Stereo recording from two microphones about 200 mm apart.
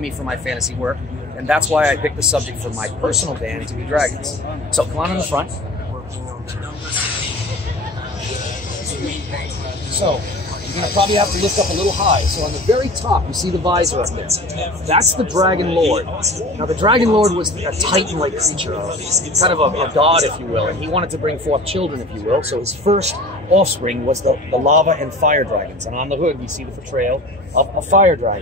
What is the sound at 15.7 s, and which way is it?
Speech, 30° right (ahead or behind).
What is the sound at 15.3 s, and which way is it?
Speech, 20° right (ahead or behind).